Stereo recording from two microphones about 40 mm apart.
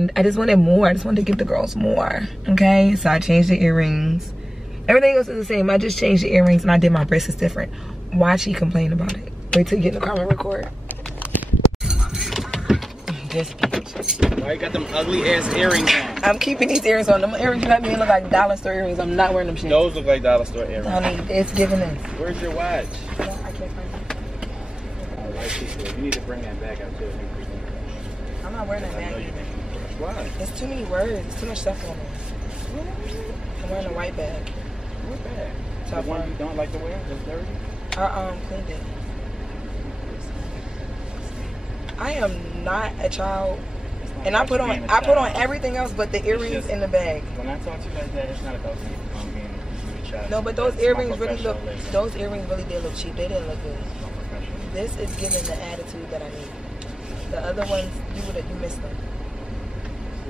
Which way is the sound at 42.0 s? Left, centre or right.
Centre.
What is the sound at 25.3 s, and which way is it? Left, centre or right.
Speech, centre.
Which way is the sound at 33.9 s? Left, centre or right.
Centre.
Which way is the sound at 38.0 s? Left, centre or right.
Centre.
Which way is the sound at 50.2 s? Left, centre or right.
Centre.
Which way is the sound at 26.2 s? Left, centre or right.
Centre.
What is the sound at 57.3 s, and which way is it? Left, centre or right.
Speech, centre.